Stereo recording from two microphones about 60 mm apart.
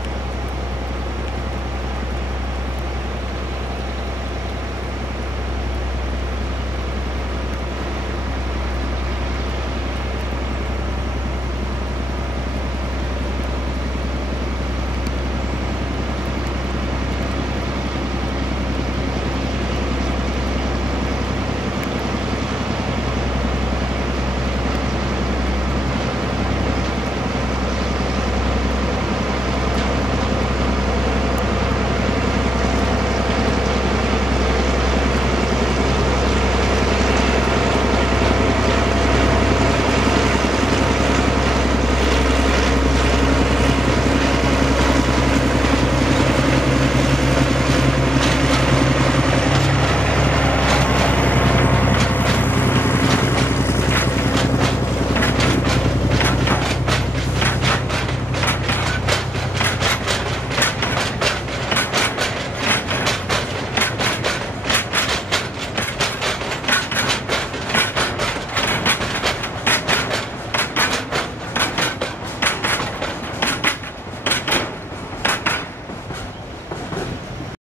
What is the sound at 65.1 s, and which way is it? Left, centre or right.
Train, centre.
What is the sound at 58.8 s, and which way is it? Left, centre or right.
Train, centre.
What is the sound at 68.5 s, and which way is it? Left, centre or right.
Mechanisms, left.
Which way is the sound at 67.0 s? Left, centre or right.
Centre.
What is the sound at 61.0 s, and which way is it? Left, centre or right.
Train, centre.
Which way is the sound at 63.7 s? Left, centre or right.
Left.